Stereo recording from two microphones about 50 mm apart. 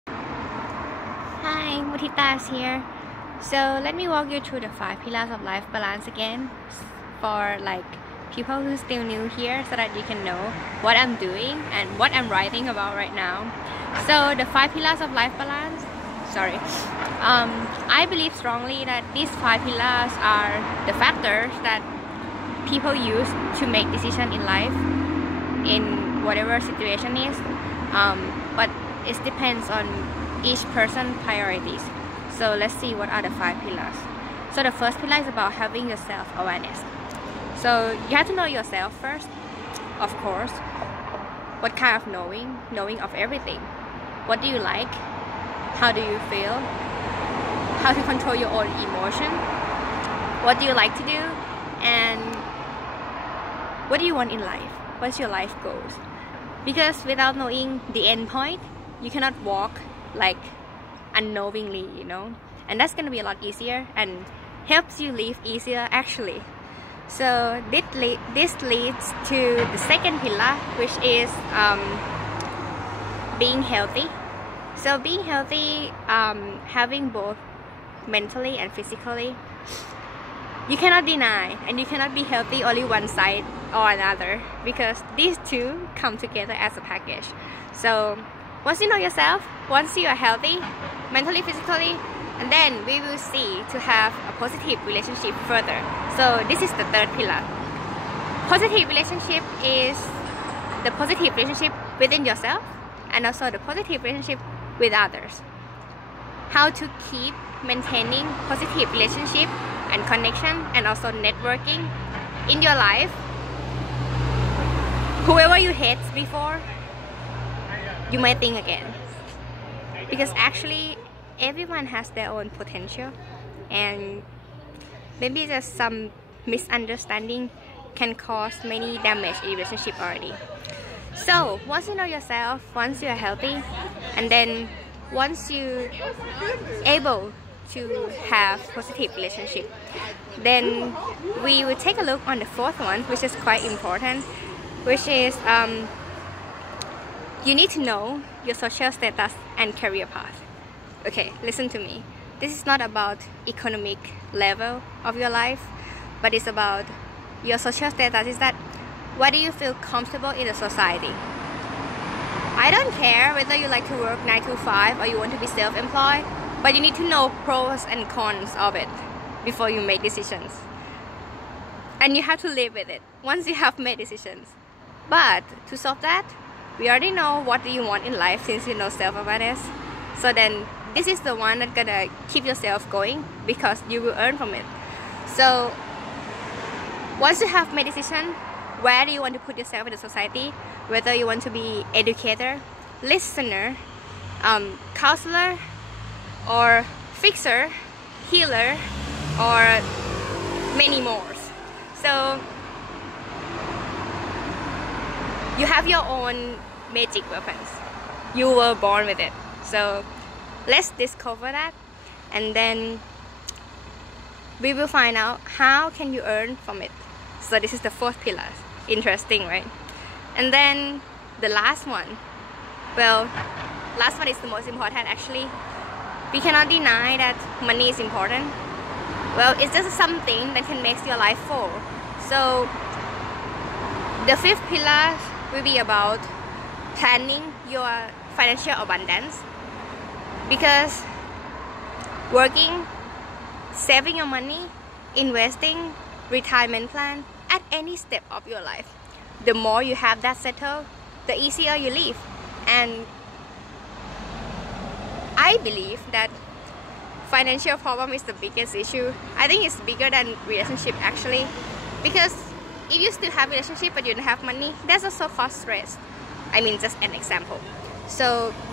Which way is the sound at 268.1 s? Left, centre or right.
Right.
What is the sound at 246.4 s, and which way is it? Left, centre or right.
A woman's voice, right.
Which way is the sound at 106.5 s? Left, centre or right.
Right.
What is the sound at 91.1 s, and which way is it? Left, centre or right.
Speech, right.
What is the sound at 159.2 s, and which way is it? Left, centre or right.
Speech, right.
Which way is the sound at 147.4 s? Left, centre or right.
Right.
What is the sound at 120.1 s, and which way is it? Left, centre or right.
A woman's voice, right.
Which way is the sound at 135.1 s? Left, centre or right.
Right.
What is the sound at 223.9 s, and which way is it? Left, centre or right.
A woman's voice, right.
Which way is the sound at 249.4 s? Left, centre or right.
Right.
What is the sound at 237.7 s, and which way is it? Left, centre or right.
Speech, right.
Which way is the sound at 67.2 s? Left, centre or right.
Right.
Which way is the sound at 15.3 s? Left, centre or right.
Centre.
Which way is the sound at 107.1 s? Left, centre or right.
Right.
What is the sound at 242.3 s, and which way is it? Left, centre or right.
Speech, right.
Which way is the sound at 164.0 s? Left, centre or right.
Right.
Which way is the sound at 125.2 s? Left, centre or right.
Right.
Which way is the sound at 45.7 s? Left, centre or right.
Right.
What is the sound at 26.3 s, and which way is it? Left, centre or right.
Speech, right.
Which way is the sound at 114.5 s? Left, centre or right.
Centre.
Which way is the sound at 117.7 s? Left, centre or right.
Right.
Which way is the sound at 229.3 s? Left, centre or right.
Right.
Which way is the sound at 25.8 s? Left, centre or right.
Right.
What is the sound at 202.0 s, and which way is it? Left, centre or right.
Speech, right.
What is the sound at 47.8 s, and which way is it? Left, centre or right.
Speech, right.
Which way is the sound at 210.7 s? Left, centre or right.
Right.